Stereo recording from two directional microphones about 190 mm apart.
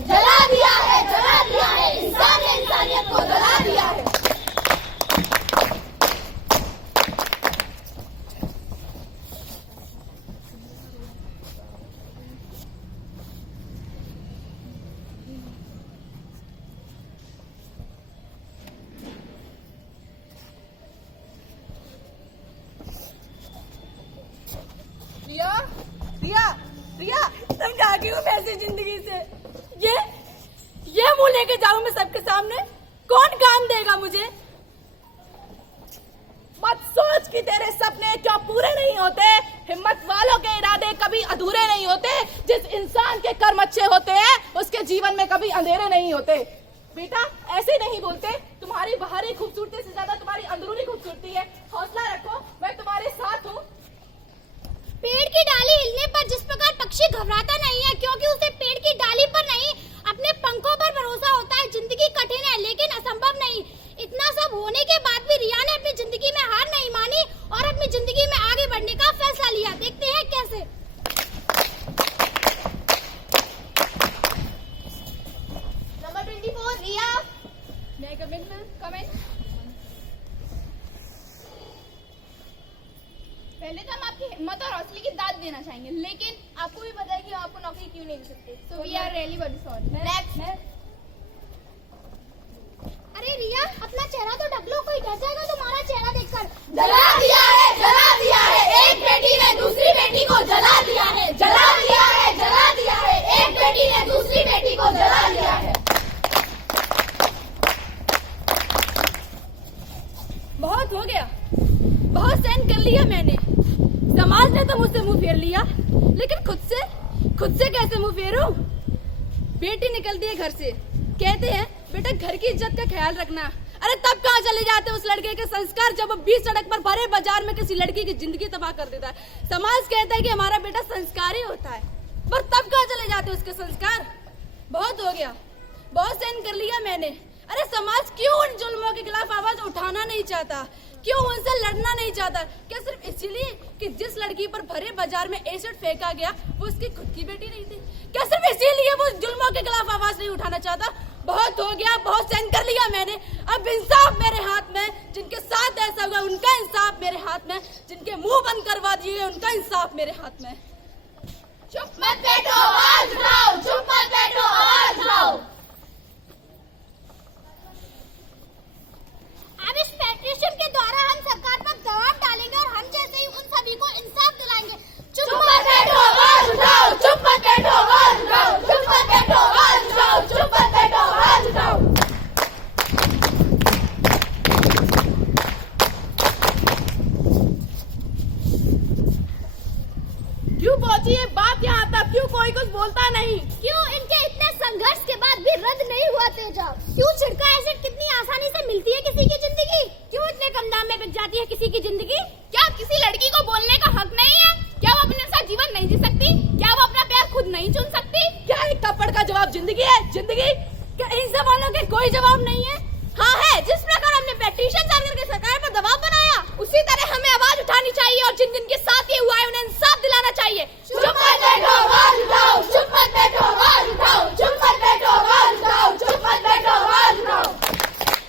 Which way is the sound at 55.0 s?
10° right (ahead or behind).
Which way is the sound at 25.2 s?
20° right (ahead or behind).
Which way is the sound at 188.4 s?
Centre (ahead or behind).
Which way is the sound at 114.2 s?
10° right (ahead or behind).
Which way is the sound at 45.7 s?
5° right (ahead or behind).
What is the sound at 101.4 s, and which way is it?
Child singing, 10° right (ahead or behind).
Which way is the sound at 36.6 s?
10° right (ahead or behind).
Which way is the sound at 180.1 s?
10° right (ahead or behind).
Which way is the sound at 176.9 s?
5° right (ahead or behind).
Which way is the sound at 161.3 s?
Centre (ahead or behind).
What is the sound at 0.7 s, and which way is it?
Child singing, 20° right (ahead or behind).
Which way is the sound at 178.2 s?
15° right (ahead or behind).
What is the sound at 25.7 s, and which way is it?
Children playing, 15° right (ahead or behind).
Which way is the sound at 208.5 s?
5° left (ahead or behind).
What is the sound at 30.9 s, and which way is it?
A woman's voice, 5° right (ahead or behind).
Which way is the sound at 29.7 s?
10° right (ahead or behind).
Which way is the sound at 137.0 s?
Centre (ahead or behind).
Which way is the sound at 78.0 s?
10° right (ahead or behind).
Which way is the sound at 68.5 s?
Centre (ahead or behind).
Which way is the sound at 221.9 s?
20° right (ahead or behind).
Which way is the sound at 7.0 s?
20° right (ahead or behind).